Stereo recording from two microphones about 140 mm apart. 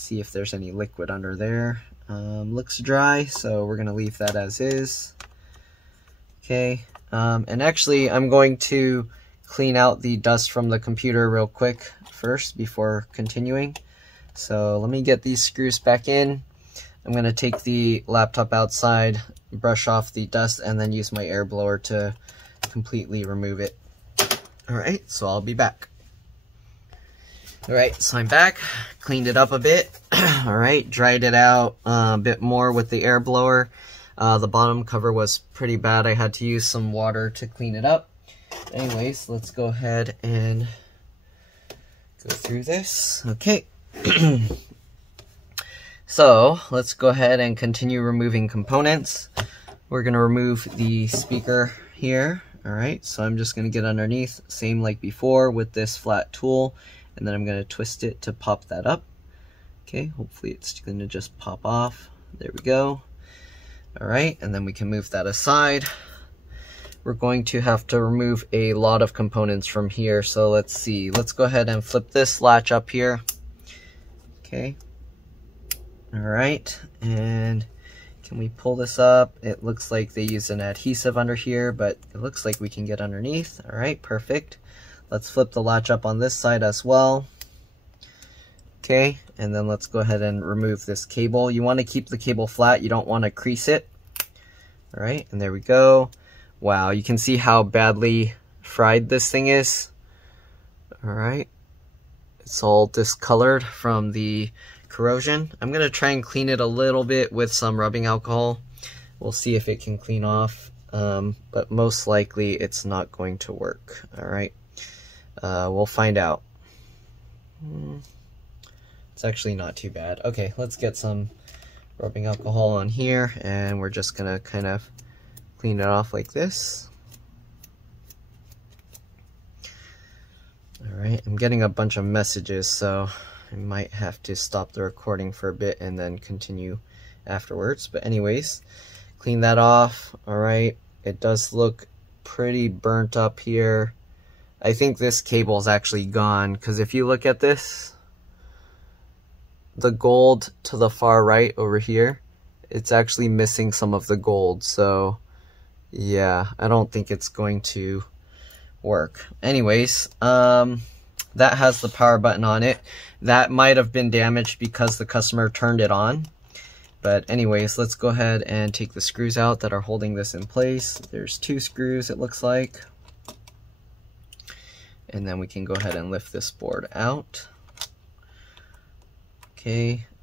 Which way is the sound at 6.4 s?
10° right (ahead or behind).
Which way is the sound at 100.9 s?
20° right (ahead or behind).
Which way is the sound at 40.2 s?
20° right (ahead or behind).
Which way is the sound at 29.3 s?
20° right (ahead or behind).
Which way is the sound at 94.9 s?
20° right (ahead or behind).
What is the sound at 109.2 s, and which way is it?
Speech, 35° right (ahead or behind).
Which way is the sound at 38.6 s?
20° left (ahead or behind).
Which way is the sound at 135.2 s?
25° right (ahead or behind).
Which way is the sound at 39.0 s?
35° left (ahead or behind).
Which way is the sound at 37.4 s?
25° left (ahead or behind).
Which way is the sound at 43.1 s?
25° right (ahead or behind).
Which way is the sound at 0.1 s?
15° right (ahead or behind).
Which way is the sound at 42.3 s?
70° right (ahead or behind).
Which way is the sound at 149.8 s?
30° right (ahead or behind).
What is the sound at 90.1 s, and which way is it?
Speech, 15° right (ahead or behind).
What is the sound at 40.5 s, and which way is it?
Speech, 40° right (ahead or behind).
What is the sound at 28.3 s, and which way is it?
Speech, 5° left (ahead or behind).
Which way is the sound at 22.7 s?
30° right (ahead or behind).